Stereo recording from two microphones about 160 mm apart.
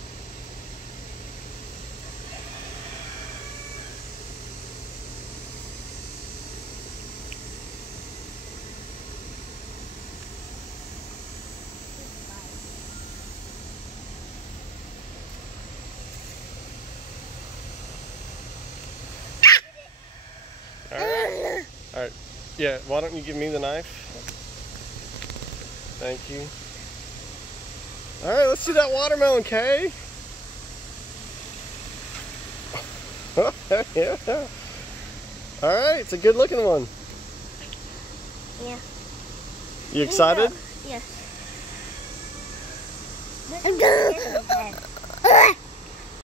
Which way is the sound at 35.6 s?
15° left (ahead or behind).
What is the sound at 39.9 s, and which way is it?
Speech, 15° left (ahead or behind).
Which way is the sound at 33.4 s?
15° left (ahead or behind).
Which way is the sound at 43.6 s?
35° left (ahead or behind).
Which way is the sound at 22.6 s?
5° left (ahead or behind).